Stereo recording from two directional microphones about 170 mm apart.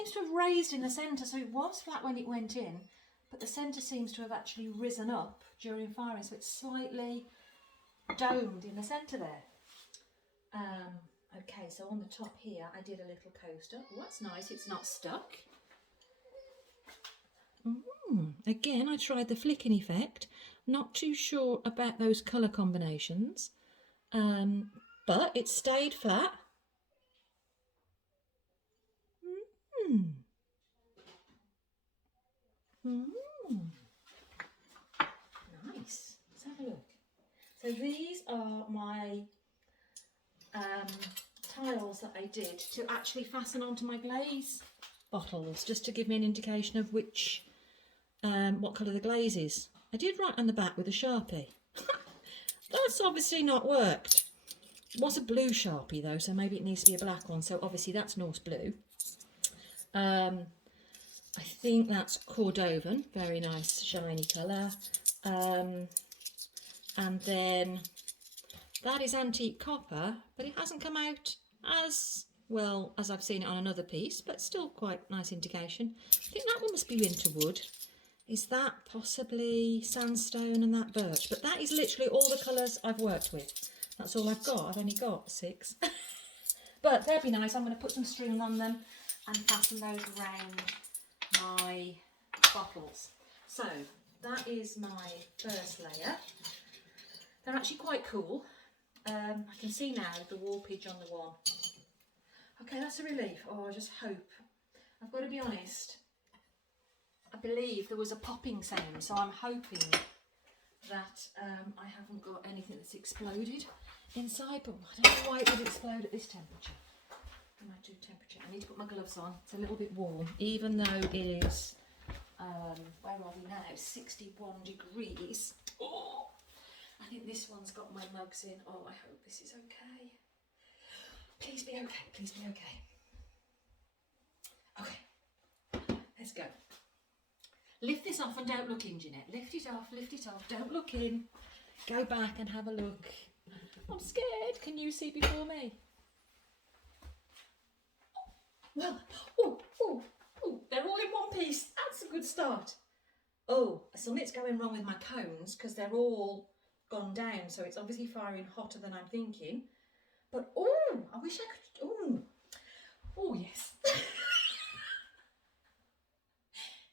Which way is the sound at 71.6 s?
35° right (ahead or behind).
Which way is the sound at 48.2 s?
40° right (ahead or behind).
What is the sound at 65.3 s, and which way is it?
Speech, 35° right (ahead or behind).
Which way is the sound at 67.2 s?
35° right (ahead or behind).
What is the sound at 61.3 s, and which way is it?
Speech, 35° right (ahead or behind).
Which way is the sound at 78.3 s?
35° right (ahead or behind).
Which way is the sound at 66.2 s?
15° left (ahead or behind).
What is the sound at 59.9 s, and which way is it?
Speech, 35° right (ahead or behind).